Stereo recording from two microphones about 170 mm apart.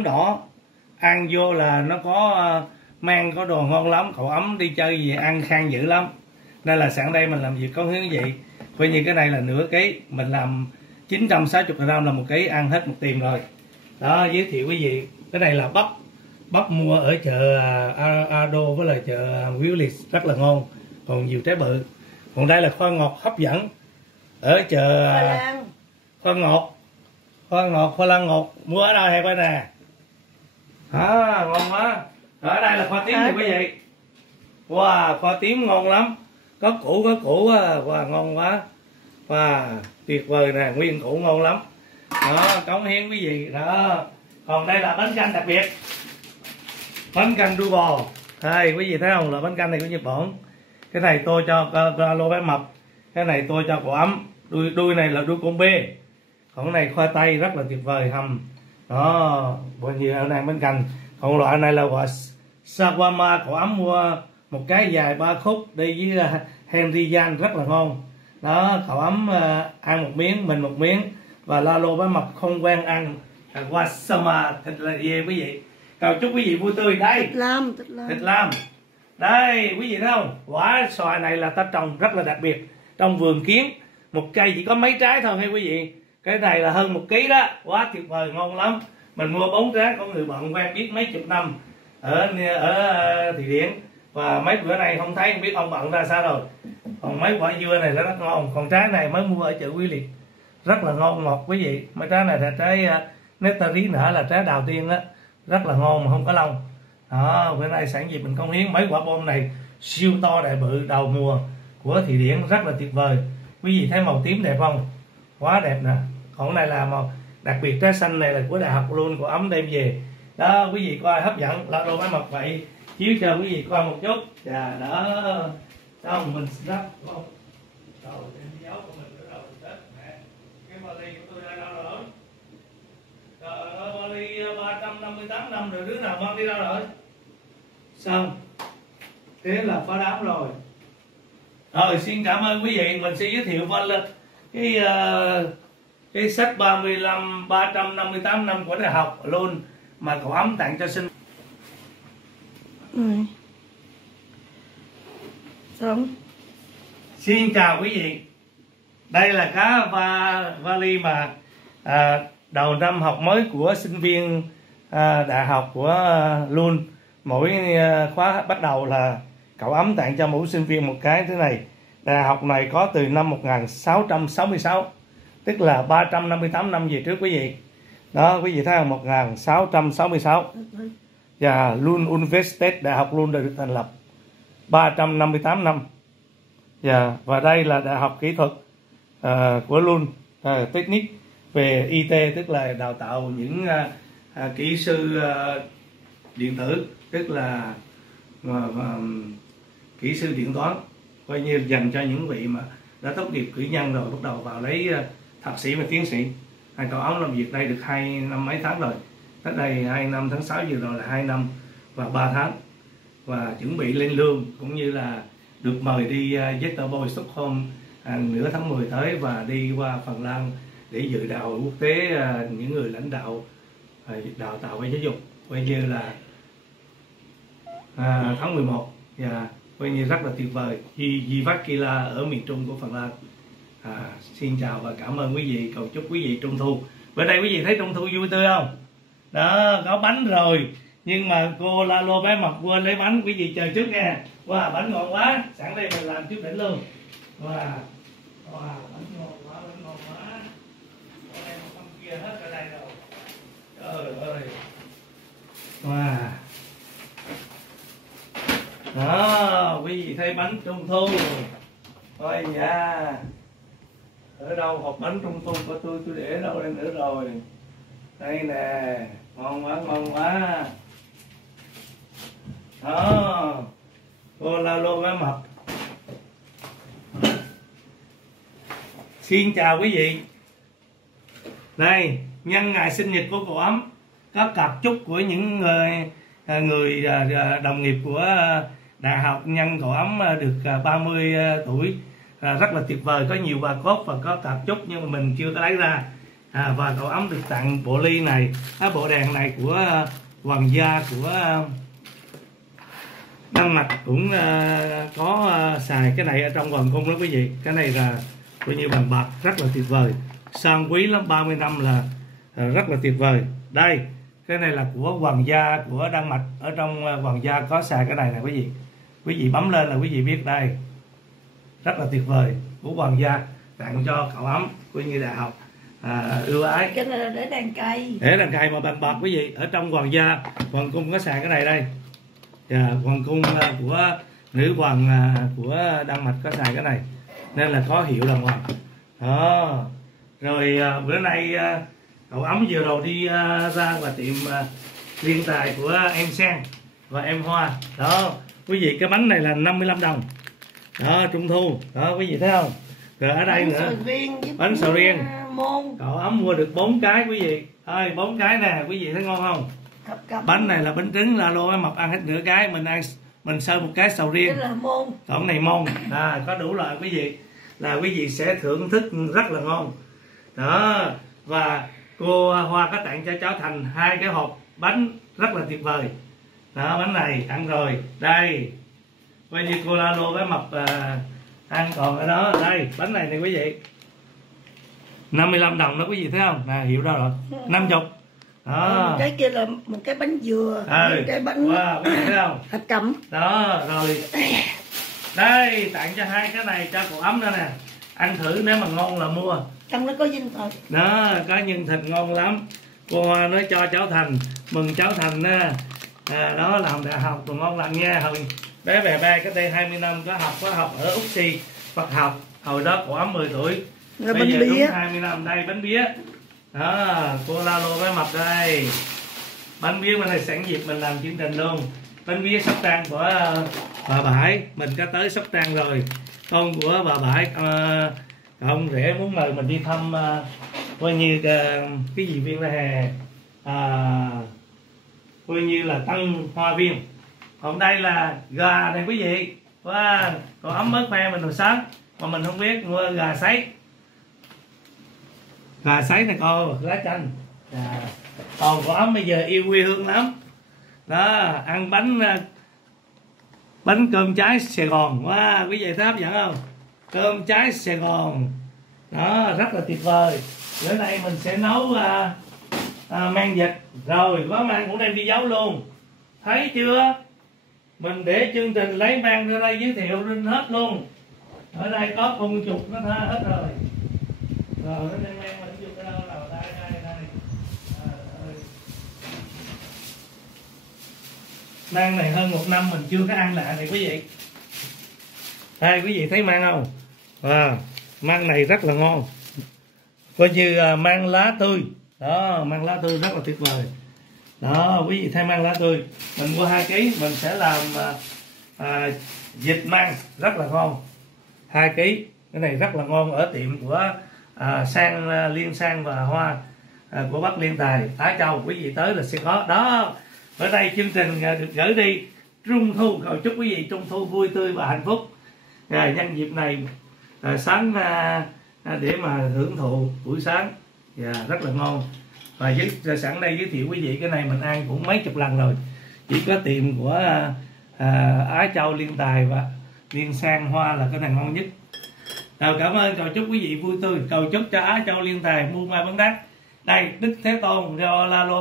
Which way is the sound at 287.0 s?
50° left (ahead or behind).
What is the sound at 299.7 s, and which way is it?
A man's voice, 70° left (ahead or behind).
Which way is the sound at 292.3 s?
40° left (ahead or behind).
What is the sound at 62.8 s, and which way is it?
Speech, 20° right (ahead or behind).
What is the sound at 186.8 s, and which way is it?
Speech, 10° left (ahead or behind).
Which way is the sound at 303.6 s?
50° left (ahead or behind).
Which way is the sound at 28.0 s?
45° left (ahead or behind).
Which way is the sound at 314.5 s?
65° left (ahead or behind).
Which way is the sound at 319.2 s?
45° left (ahead or behind).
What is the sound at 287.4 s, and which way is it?
A man's voice, 60° left (ahead or behind).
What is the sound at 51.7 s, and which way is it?
Speech, centre (ahead or behind).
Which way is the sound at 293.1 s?
15° left (ahead or behind).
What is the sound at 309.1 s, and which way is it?
Speech, 45° left (ahead or behind).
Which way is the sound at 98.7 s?
20° right (ahead or behind).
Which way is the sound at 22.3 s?
55° left (ahead or behind).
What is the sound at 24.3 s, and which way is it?
Speech, 60° left (ahead or behind).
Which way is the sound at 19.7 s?
50° left (ahead or behind).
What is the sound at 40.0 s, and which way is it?
Speech, 65° left (ahead or behind).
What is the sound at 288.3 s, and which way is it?
Speech, 50° left (ahead or behind).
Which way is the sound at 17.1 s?
55° left (ahead or behind).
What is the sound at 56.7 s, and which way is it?
Speech, 25° right (ahead or behind).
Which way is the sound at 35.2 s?
80° left.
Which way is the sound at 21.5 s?
70° left (ahead or behind).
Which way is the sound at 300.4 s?
55° left (ahead or behind).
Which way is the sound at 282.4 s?
75° left (ahead or behind).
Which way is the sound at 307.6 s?
50° left (ahead or behind).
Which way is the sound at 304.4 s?
45° left (ahead or behind).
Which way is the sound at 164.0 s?
15° left (ahead or behind).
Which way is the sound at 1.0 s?
70° left (ahead or behind).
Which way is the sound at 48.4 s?
5° left (ahead or behind).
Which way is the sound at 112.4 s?
25° right (ahead or behind).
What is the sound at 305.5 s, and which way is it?
Speech, 50° left (ahead or behind).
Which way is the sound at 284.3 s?
45° left (ahead or behind).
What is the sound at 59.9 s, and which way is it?
Speech, 20° right (ahead or behind).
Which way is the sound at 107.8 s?
30° right (ahead or behind).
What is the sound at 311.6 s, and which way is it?
Speech, 40° left (ahead or behind).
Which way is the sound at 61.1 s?
Centre (ahead or behind).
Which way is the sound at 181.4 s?
10° left (ahead or behind).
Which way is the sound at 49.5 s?
10° left (ahead or behind).